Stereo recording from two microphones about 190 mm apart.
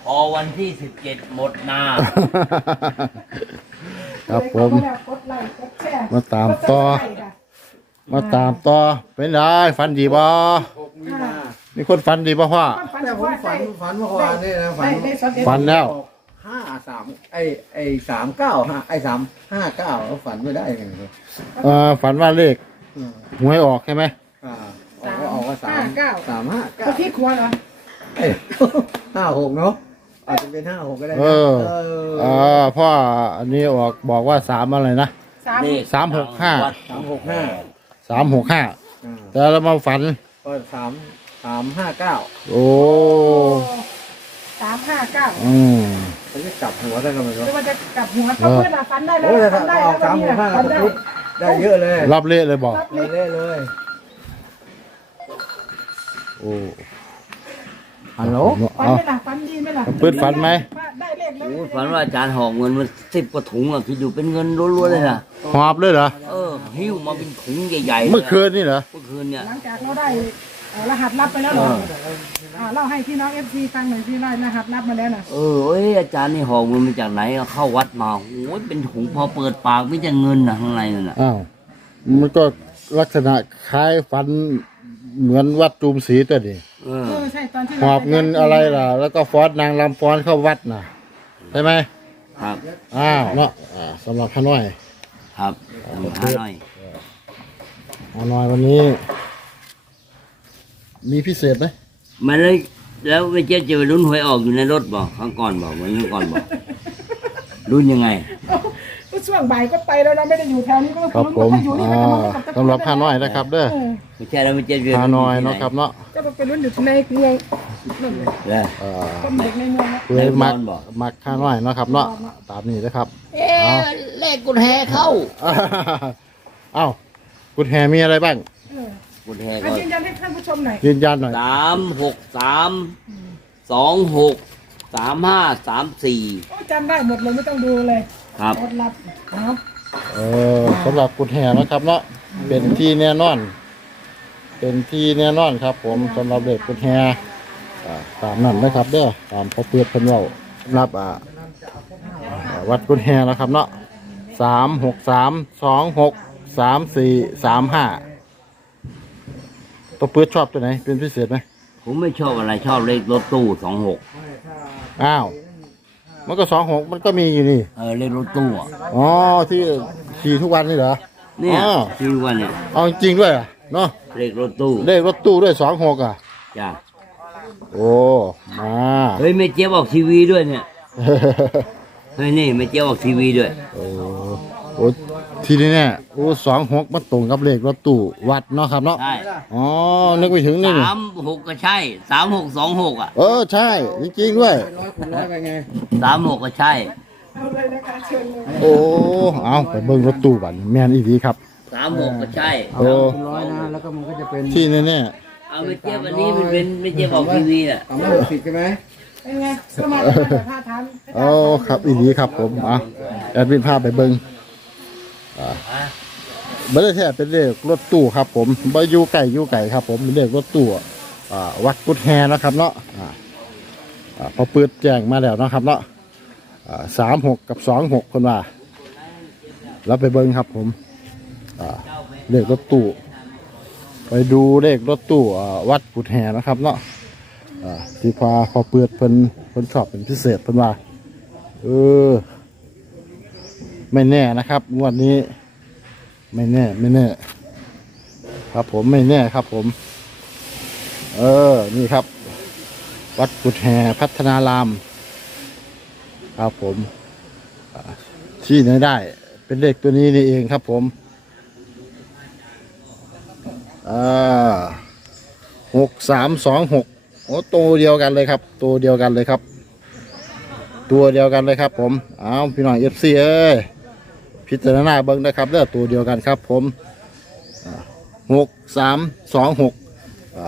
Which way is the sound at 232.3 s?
20° left (ahead or behind).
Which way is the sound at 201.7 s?
60° left (ahead or behind).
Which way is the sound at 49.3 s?
15° left (ahead or behind).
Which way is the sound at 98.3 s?
35° left (ahead or behind).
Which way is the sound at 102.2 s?
Centre (ahead or behind).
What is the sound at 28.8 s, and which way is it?
Speech, 20° left (ahead or behind).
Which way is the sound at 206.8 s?
40° left (ahead or behind).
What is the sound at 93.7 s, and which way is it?
Speech, 50° left (ahead or behind).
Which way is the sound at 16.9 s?
10° left (ahead or behind).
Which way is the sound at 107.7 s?
20° left (ahead or behind).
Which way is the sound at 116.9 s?
50° left (ahead or behind).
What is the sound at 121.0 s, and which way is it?
A man's voice, 5° left (ahead or behind).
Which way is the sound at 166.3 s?
5° left (ahead or behind).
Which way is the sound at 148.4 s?
25° left (ahead or behind).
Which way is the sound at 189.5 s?
30° left (ahead or behind).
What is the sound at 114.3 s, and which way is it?
Speech, 45° left (ahead or behind).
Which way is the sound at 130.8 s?
10° left (ahead or behind).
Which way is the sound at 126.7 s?
5° left (ahead or behind).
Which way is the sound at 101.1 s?
60° left (ahead or behind).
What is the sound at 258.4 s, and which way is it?
Speech, 5° left (ahead or behind).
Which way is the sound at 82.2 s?
15° right (ahead or behind).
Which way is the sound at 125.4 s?
15° right (ahead or behind).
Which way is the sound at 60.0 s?
10° right (ahead or behind).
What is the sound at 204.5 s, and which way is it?
Speech, 35° left (ahead or behind).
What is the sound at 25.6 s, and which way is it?
Speech, 15° left (ahead or behind).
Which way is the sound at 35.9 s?
5° right (ahead or behind).